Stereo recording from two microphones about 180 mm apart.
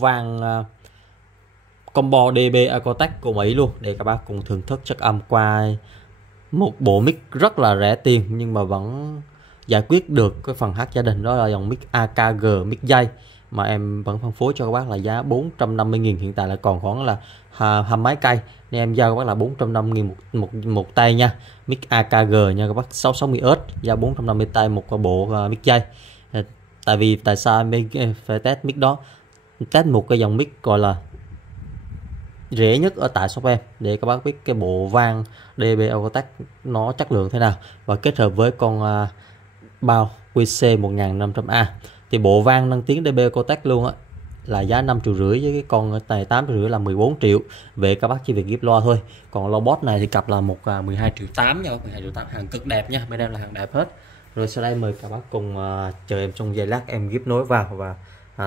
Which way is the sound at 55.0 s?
35° right (ahead or behind).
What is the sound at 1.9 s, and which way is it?
A man's voice, 35° right (ahead or behind).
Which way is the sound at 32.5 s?
25° right (ahead or behind).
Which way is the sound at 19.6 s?
25° right (ahead or behind).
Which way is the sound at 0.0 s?
35° right (ahead or behind).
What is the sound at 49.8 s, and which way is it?
Speech, 55° right (ahead or behind).